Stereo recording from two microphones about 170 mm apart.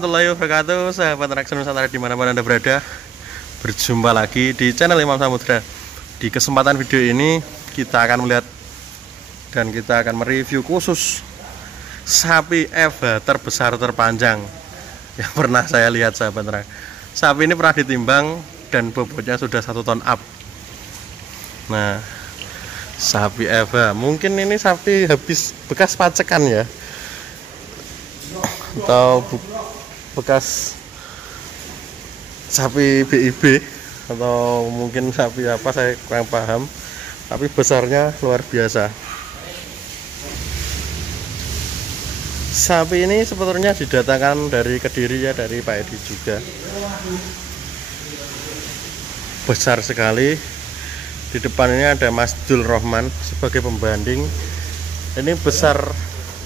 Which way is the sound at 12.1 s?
Centre (ahead or behind).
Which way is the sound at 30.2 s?
15° right (ahead or behind).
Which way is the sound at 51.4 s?
5° right (ahead or behind).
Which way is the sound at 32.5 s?
Centre (ahead or behind).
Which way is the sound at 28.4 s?
Centre (ahead or behind).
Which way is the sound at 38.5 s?
10° right (ahead or behind).